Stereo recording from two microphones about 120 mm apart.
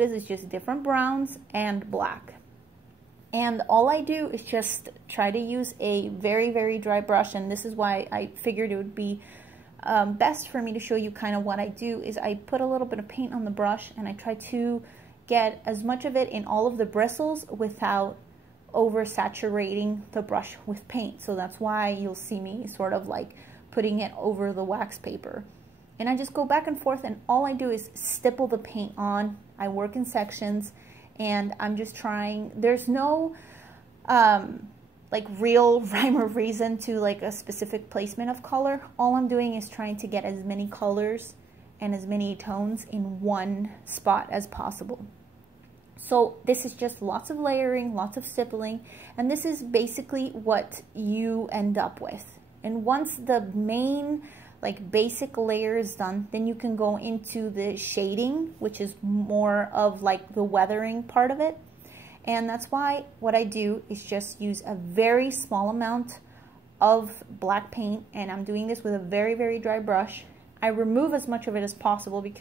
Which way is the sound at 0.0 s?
15° right (ahead or behind).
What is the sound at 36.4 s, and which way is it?
A woman's voice, 20° right (ahead or behind).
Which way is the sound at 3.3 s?
20° right (ahead or behind).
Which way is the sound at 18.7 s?
20° right (ahead or behind).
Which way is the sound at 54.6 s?
20° right (ahead or behind).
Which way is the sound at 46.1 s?
15° right (ahead or behind).